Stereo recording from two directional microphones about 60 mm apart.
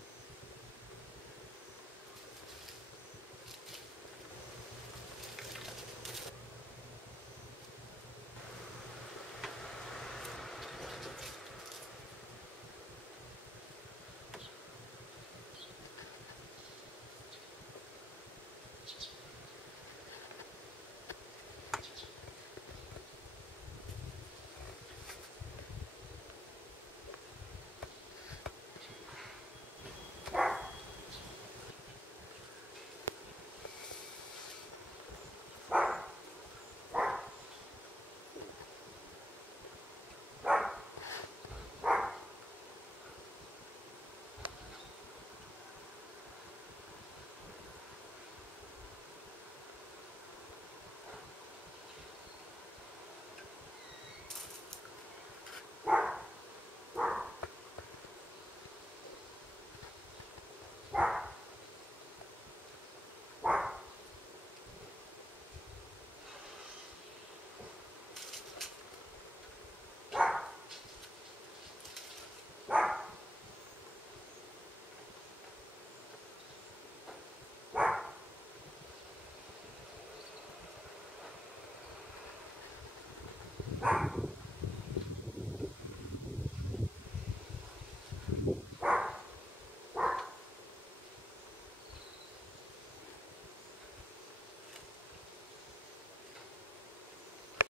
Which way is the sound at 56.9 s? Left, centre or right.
Centre.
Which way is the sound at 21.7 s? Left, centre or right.
Centre.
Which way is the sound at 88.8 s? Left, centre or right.
Centre.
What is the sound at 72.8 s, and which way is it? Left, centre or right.
Dog, centre.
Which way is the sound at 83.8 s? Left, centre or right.
Centre.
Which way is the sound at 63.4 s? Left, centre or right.
Centre.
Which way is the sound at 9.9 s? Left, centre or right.
Centre.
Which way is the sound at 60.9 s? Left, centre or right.
Centre.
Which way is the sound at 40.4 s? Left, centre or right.
Centre.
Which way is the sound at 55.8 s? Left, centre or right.
Centre.